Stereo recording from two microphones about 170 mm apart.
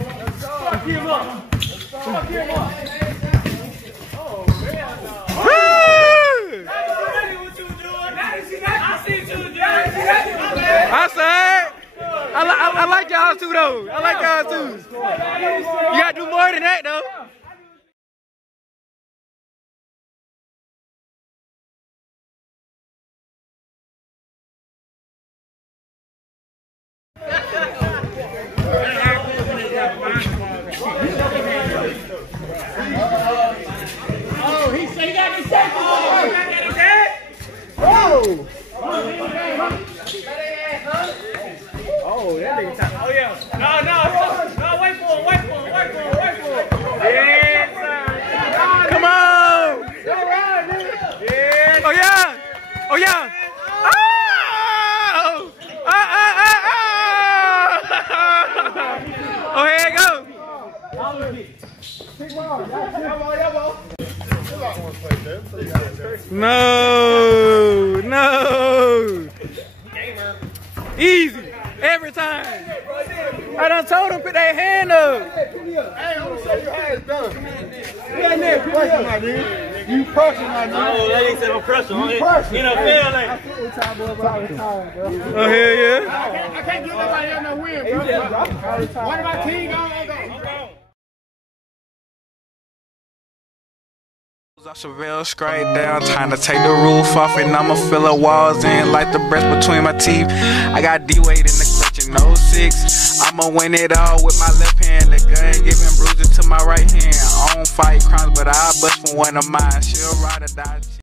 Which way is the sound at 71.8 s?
Centre (ahead or behind).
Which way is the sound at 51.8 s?
5° right (ahead or behind).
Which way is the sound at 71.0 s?
Centre (ahead or behind).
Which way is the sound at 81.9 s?
5° left (ahead or behind).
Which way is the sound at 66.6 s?
Centre (ahead or behind).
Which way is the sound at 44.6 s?
45° left (ahead or behind).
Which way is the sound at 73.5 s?
10° right (ahead or behind).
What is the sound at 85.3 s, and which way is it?
A man's voice, 5° right (ahead or behind).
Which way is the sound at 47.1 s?
15° right (ahead or behind).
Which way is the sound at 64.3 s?
5° right (ahead or behind).